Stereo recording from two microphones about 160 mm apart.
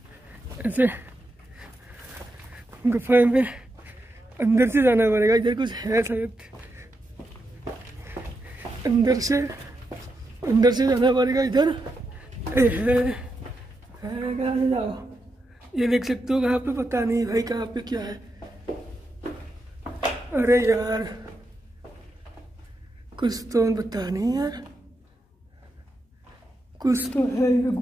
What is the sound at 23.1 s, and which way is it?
Speech, 25° right (ahead or behind).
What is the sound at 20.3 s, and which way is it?
Speech, 15° right (ahead or behind).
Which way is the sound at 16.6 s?
15° right (ahead or behind).